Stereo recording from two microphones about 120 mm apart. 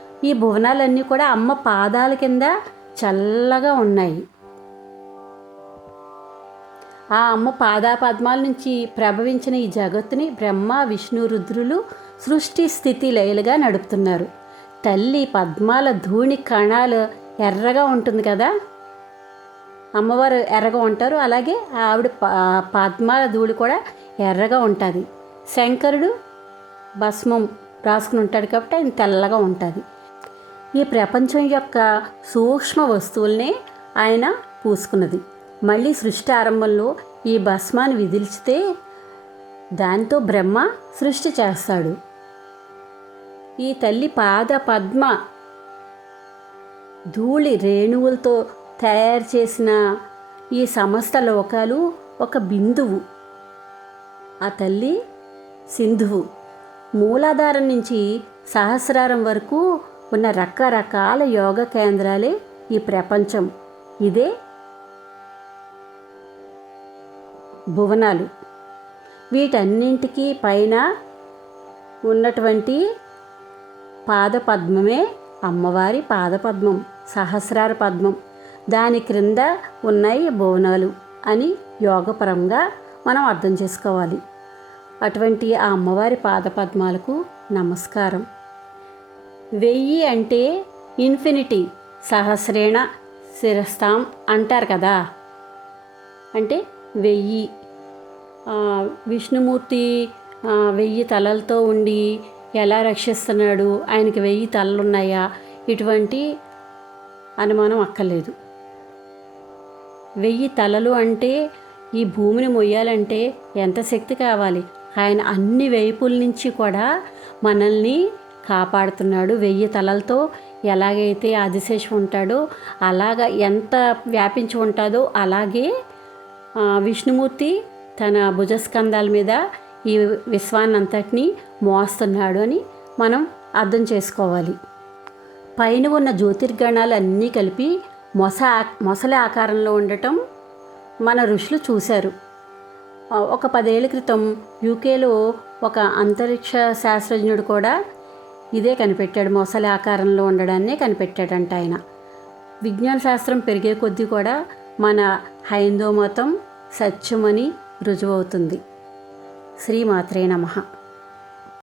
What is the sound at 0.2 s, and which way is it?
A woman's voice, 25° left (ahead or behind).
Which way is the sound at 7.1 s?
30° left (ahead or behind).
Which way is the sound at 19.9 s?
40° left (ahead or behind).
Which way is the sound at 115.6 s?
55° left (ahead or behind).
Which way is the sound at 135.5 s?
25° left (ahead or behind).